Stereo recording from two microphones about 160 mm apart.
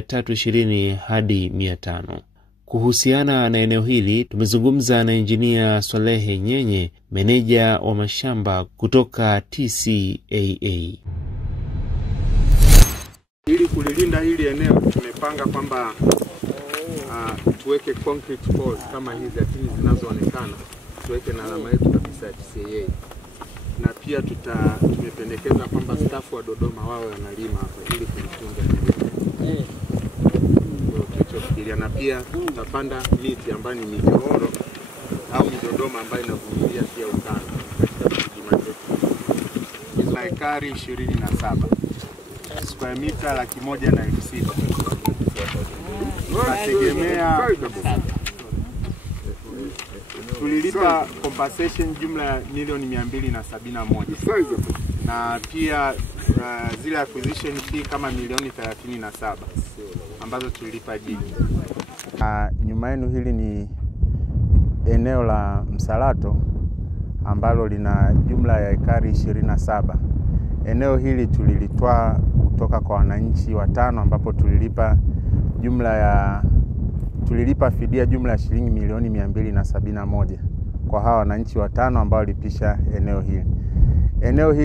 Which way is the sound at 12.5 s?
Centre (ahead or behind).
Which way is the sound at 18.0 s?
Centre (ahead or behind).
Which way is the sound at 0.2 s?
30° right (ahead or behind).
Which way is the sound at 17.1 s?
Centre (ahead or behind).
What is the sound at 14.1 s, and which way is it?
Speech, 5° left (ahead or behind).